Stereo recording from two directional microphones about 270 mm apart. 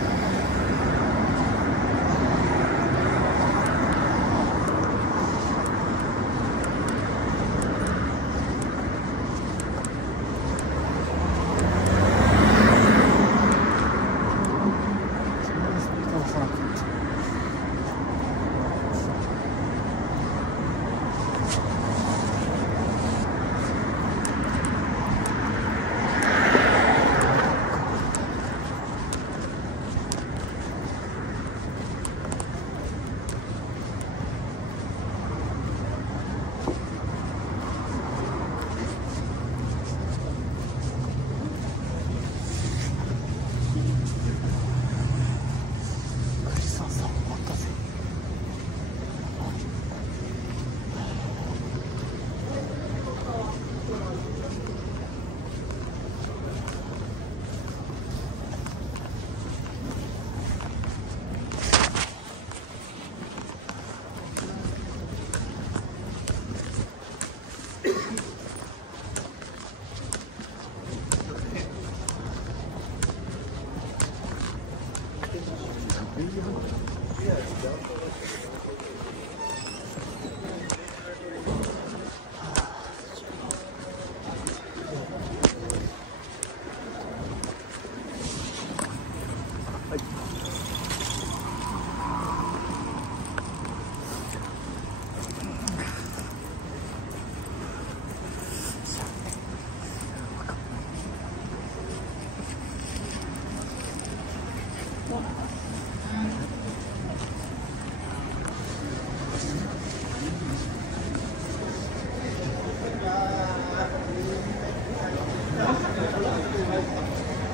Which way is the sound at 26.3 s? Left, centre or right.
Right.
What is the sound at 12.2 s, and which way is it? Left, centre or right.
Vehicle, right.